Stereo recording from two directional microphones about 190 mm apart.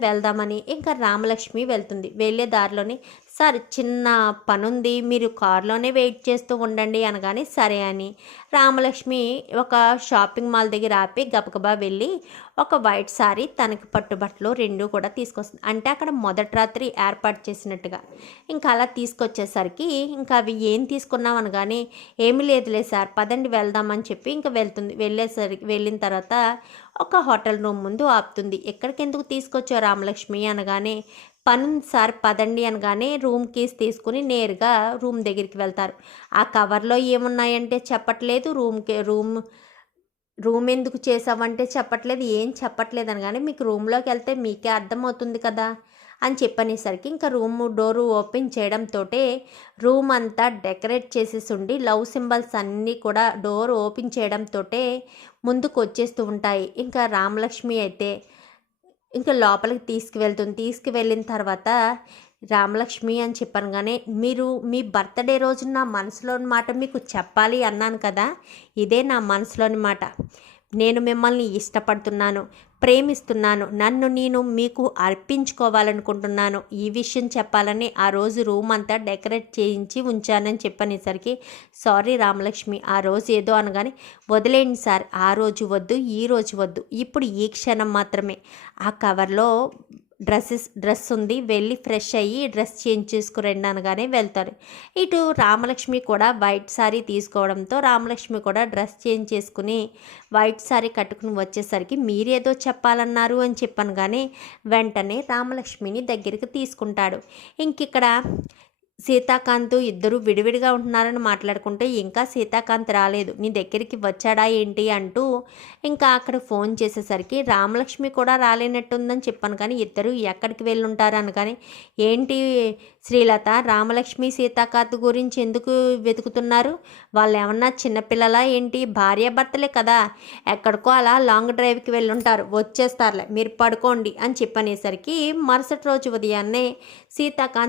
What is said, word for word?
వెళ్దామని ఇంకా రామలక్ష్మి వెళ్తుంది. వెళ్ళే దారిలోని సార్ చిన్న పనుంది, మీరు కారులోనే వెయిట్ చేస్తూ ఉండండి అనగానే సరే అని రామలక్ష్మి ఒక షాపింగ్ మాల్ దగ్గర ఆపి గబగబా వెళ్ళి ఒక వైట్ సారీ తనకి పట్టుబట్టలు రెండు కూడా తీసుకొస్తుంది. అంటే అక్కడ మొదటి రాత్రి ఏర్పాటు చేసినట్టుగా ఇంకా అలా తీసుకొచ్చేసరికి ఇంకా అవి ఏం తీసుకున్నాం అనగానే ఏమీ లేదులే సార్ పదండి వెళ్దామని చెప్పి ఇంకా వెళ్తుంది. వెళ్ళేసరికి వెళ్ళిన తర్వాత ఒక హోటల్ రూమ్ ముందు ఆపుతుంది. ఎక్కడికి ఎందుకు తీసుకొచ్చావు రామలక్ష్మి అనగానే పని సార్ పదండి అనగానే రూమ్ కీస్ తీసుకుని నేరుగా రూమ్ దగ్గరికి వెళ్తారు. ఆ కవర్లో ఏమున్నాయంటే చెప్పట్లేదు, రూమ్కి రూమ్ రూమ్ ఎందుకు చేసామంటే చెప్పట్లేదు, ఏం చెప్పట్లేదు అనగానే మీకు రూమ్లోకి వెళ్తే మీకే అర్థమవుతుంది కదా అని చెప్పనేసరికి ఇంకా రూమ్ డోరు ఓపెన్ చేయడంతో రూమ్ అంతా డెకరేట్ చేసేసి ఉండి లవ్ సింబల్స్ అన్నీ కూడా డోర్ ఓపెన్ చేయడంతో ముందుకు వచ్చేస్తూ ఉంటాయి. ఇంకా రామలక్ష్మి అయితే ఇంకా లోపలికి తీసుకువెళ్తుంది. తీసుకువెళ్ళిన తర్వాత రామలక్ష్మి అని చెప్పనగానే మీరు మీ బర్త్డే రోజు నా మనసులోని మాట మీకు చెప్పాలి అన్నాను కదా, ఇదే నా మనసులోని మాట. నేను మిమ్మల్ని ఇష్టపడుతున్నాను, ప్రేమిస్తున్నాను, నన్ను నేను మీకు అర్పించుకోవాలనుకుంటున్నాను, ఈ విషయం చెప్పాలని ఆ రోజు రూమ్ అంతా డెకరేట్ చేయించి ఉంచానని చెప్పనేసరికి సారీ రామలక్ష్మి ఆ రోజు ఏదో అనగానే వదిలేండి సార్, ఆ రోజు వద్దు ఈ రోజు వద్దు, ఇప్పుడు ఈ క్షణం మాత్రమే. ఆ కవర్లో డ్రెస్సెస్ డ్రెస్ ఉంది, వెళ్ళి ఫ్రెష్ అయ్యి డ్రెస్ చేంజ్ చేసుకురండి అనగానే వెళ్తారు. ఇటు రామలక్ష్మి కూడా వైట్ సారీ తీసుకోవడంతో రామలక్ష్మి కూడా డ్రెస్ చేంజ్ చేసుకుని వైట్ సారీ కట్టుకుని వచ్చేసరికి మీరేదో చెప్పాలన్నారు అని చెప్పనగానే వెంటనే రామలక్ష్మిని దగ్గరికి తీసుకుంటాడు. ఇంకిక్కడ సీతాకాంత్ ఇద్దరు విడివిడిగా ఉంటున్నారని మాట్లాడుకుంటే ఇంకా సీతాకాంత్ రాలేదు, నీ దగ్గరికి వచ్చాడా ఏంటి అంటూ ఇంకా అక్కడ ఫోన్ చేసేసరికి రామలక్ష్మి కూడా రాలేనట్టుందని చెప్పాను. కానీ ఇద్దరు ఎక్కడికి వెళ్ళి ఉంటారు అనగానే ఏంటి శ్రీలత రామలక్ష్మి సీతాకాంత్ గురించి ఎందుకు వెతుకుతున్నారు, వాళ్ళు ఏమన్నా చిన్నపిల్లలా ఏంటి, భార్యాభర్తలే కదా, ఎక్కడికో అలా లాంగ్ డ్రైవ్కి వెళ్ళి ఉంటారు, వచ్చేస్తారులే మీరు పడుకోండి అని చెప్పనేసరికి మరుసటి రోజు ఉదయాన్నే సీతాకాంత్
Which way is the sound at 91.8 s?
35° left (ahead or behind).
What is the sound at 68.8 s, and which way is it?
A woman's voice, 35° left (ahead or behind).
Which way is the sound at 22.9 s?
30° left (ahead or behind).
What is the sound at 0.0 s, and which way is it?
A woman's voice, 25° left (ahead or behind).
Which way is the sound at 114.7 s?
35° left (ahead or behind).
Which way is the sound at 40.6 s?
15° left (ahead or behind).